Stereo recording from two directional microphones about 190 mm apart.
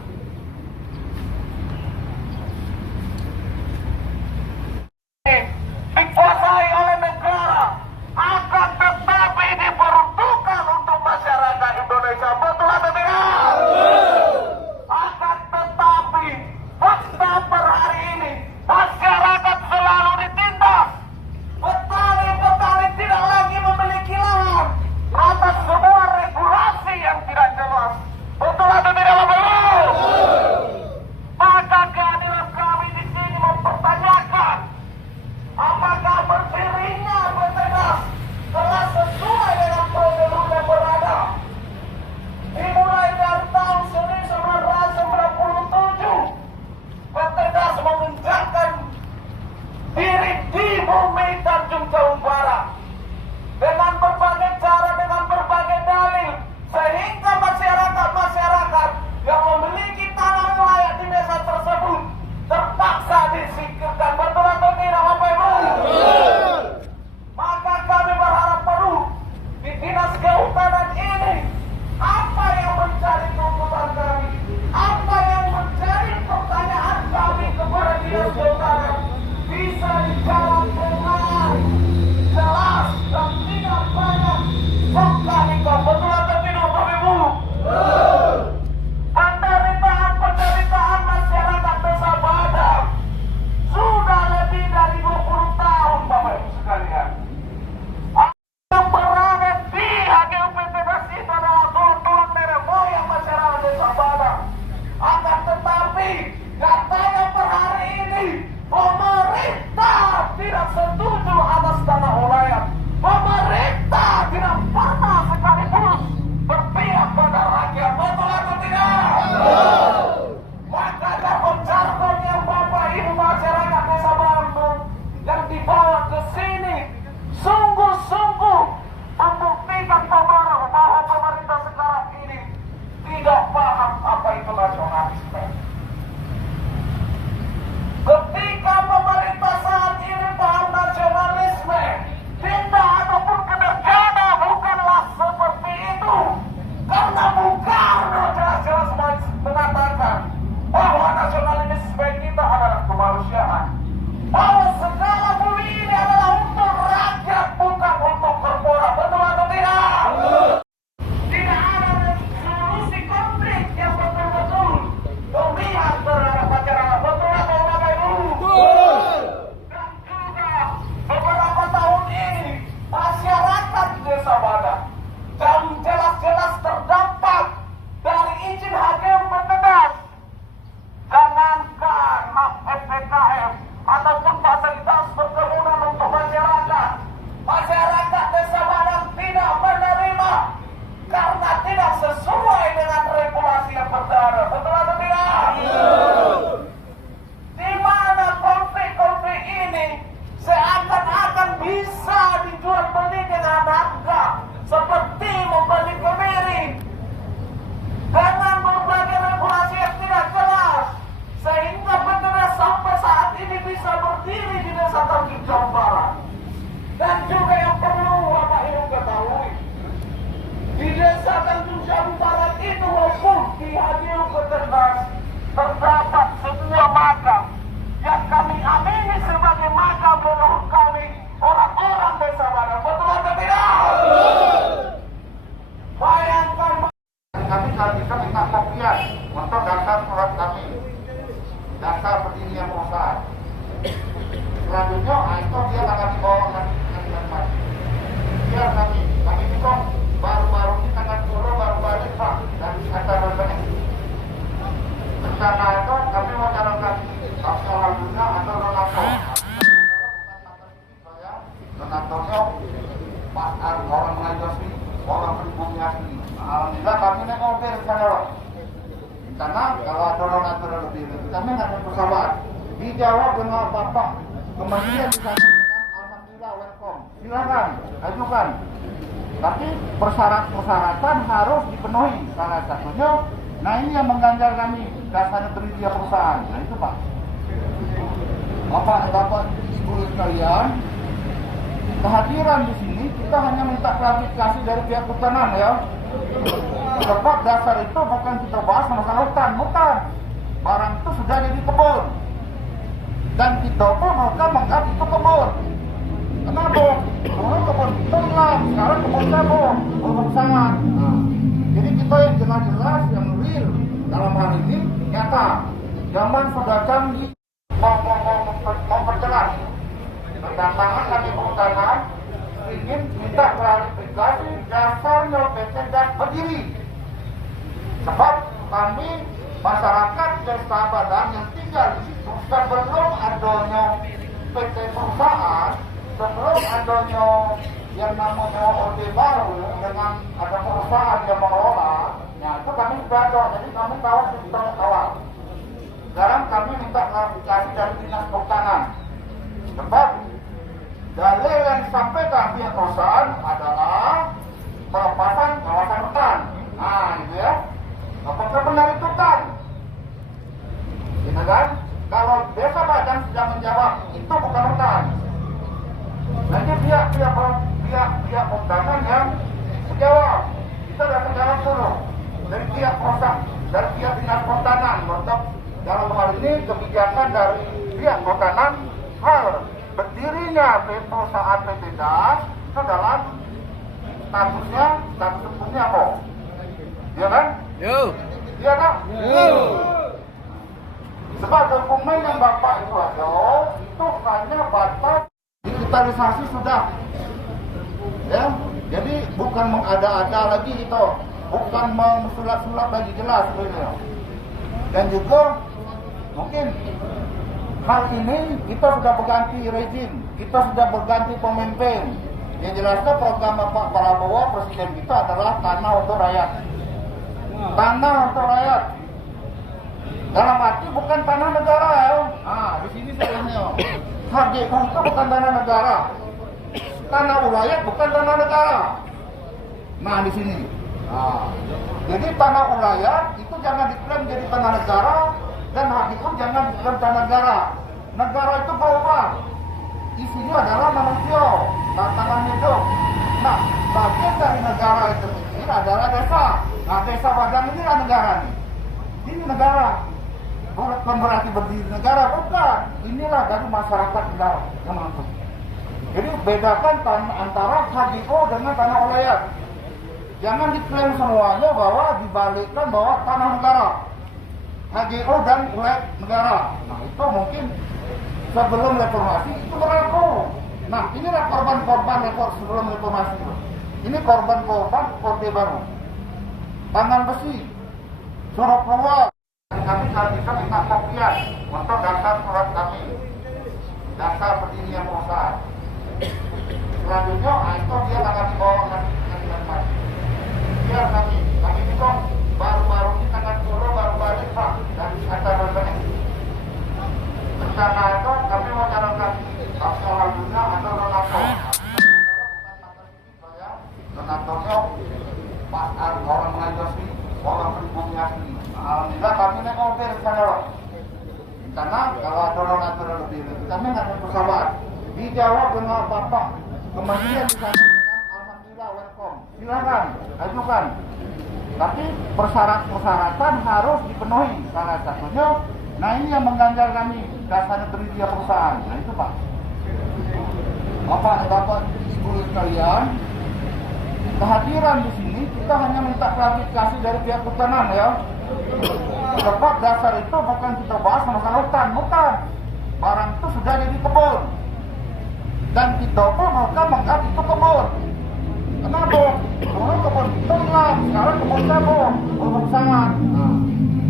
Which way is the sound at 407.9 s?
10° left (ahead or behind).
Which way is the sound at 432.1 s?
5° left (ahead or behind).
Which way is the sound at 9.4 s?
Centre (ahead or behind).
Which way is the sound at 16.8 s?
10° right (ahead or behind).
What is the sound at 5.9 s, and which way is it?
Fowl, 15° right (ahead or behind).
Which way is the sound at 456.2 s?
10° left (ahead or behind).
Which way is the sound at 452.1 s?
10° left (ahead or behind).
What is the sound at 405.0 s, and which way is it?
Speech, 10° left (ahead or behind).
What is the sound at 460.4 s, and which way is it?
Speech, 10° left (ahead or behind).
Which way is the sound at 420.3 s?
10° left (ahead or behind).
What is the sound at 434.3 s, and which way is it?
A man's voice, 5° left (ahead or behind).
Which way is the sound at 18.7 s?
Centre (ahead or behind).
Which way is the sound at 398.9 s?
10° left (ahead or behind).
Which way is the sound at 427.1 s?
5° left (ahead or behind).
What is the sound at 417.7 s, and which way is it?
A man's voice, 5° left (ahead or behind).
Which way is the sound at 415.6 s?
5° left (ahead or behind).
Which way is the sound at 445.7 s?
5° left (ahead or behind).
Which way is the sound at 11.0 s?
Centre (ahead or behind).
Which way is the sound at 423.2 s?
Centre (ahead or behind).